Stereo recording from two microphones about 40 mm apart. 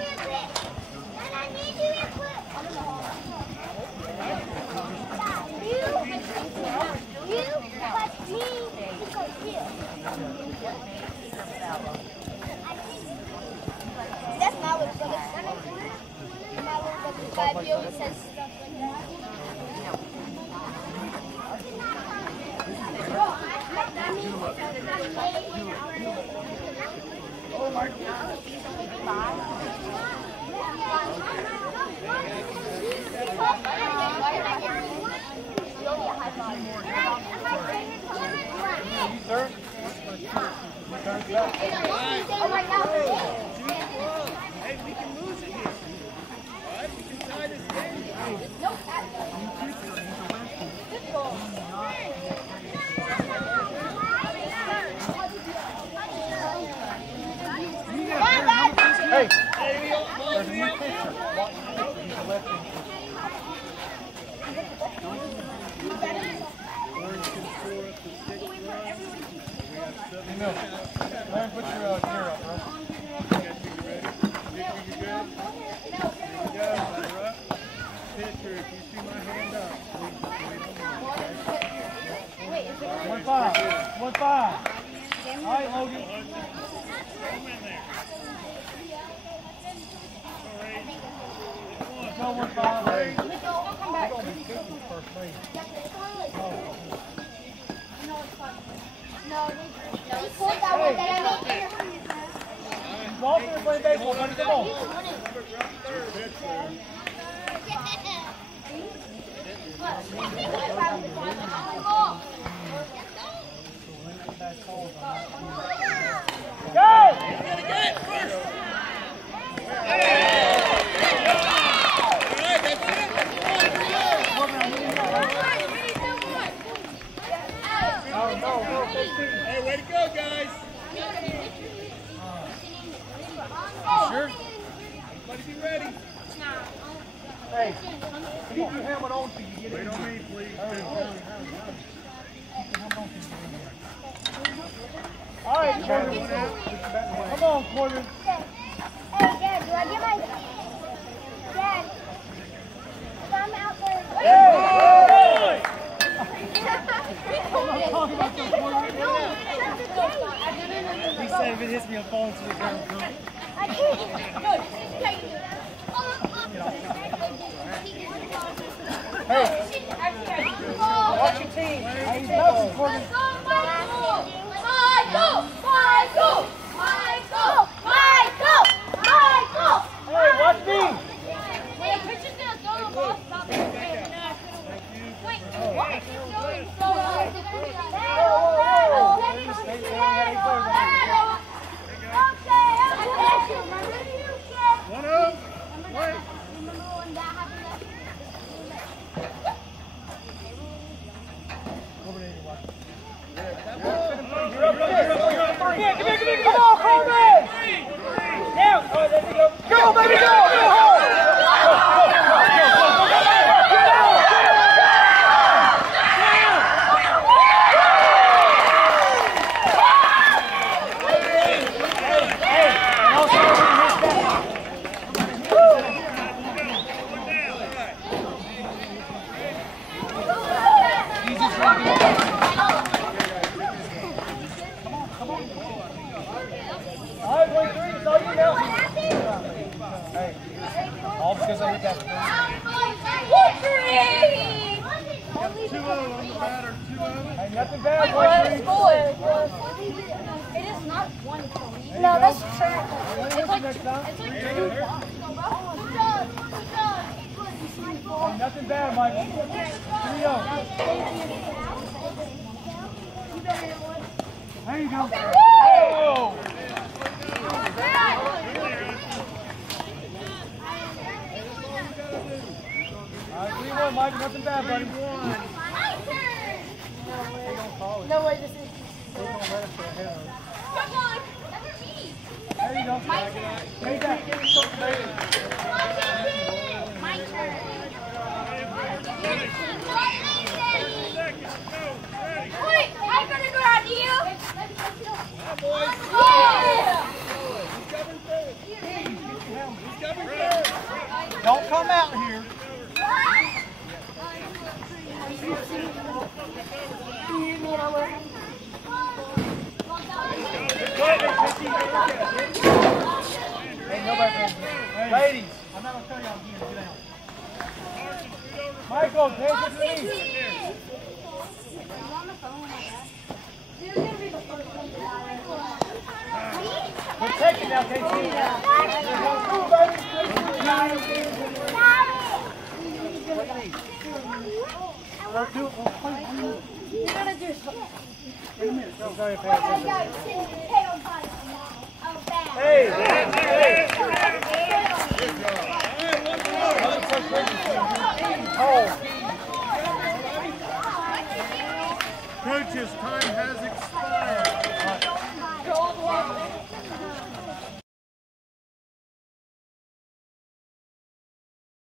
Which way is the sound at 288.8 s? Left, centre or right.
Right.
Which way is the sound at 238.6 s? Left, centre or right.
Right.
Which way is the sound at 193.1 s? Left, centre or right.
Right.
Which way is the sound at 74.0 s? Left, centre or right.
Right.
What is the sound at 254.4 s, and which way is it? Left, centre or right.
Speech, centre.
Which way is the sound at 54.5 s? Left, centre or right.
Centre.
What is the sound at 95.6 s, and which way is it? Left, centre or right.
Speech, right.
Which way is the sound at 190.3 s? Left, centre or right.
Right.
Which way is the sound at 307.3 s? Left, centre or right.
Right.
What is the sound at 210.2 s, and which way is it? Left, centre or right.
Run, right.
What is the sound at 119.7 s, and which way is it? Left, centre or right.
Run, right.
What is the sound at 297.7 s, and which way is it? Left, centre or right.
Vehicle, right.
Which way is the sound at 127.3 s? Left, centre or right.
Right.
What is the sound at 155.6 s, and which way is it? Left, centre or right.
Music, right.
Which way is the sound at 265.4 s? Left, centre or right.
Right.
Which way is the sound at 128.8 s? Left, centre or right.
Right.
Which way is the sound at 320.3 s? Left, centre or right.
Right.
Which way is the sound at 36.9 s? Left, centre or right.
Right.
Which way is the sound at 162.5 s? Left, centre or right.
Right.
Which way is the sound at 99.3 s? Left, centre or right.
Right.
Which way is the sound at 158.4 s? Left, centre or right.
Centre.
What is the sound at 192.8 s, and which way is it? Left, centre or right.
Run, right.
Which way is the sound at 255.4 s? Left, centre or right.
Right.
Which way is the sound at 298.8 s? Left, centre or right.
Right.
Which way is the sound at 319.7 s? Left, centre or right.
Right.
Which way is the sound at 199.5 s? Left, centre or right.
Right.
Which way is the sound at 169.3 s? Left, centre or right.
Centre.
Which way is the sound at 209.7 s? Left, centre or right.
Right.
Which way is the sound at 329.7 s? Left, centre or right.
Right.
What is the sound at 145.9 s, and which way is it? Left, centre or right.
Speech, centre.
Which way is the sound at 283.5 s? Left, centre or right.
Right.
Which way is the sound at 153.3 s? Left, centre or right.
Right.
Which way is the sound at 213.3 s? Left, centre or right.
Right.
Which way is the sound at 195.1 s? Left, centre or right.
Right.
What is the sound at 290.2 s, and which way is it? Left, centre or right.
Children playing, right.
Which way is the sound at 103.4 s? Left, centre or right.
Right.